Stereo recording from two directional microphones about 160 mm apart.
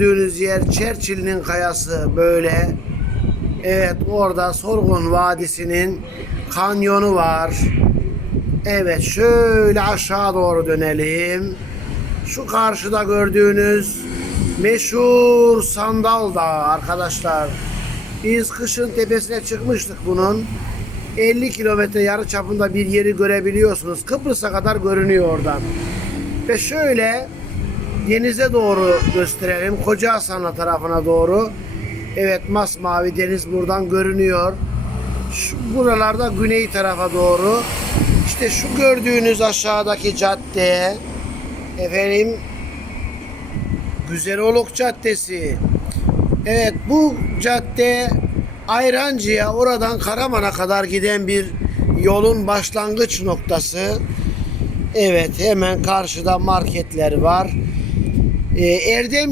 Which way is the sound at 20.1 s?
Centre (ahead or behind).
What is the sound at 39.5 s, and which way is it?
A man's voice, centre (ahead or behind).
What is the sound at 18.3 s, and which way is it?
Speech, centre (ahead or behind).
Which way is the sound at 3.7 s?
5° right (ahead or behind).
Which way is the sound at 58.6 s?
5° right (ahead or behind).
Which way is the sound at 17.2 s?
20° right (ahead or behind).